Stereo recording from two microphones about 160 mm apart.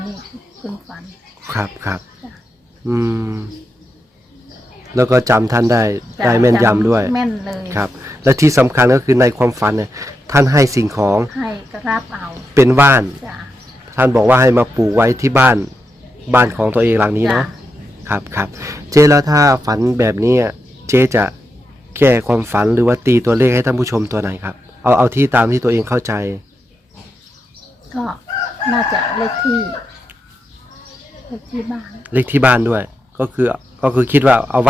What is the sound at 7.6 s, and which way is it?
Speech, 15° right (ahead or behind).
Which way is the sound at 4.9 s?
20° right (ahead or behind).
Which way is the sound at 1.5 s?
15° right (ahead or behind).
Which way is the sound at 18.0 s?
15° right (ahead or behind).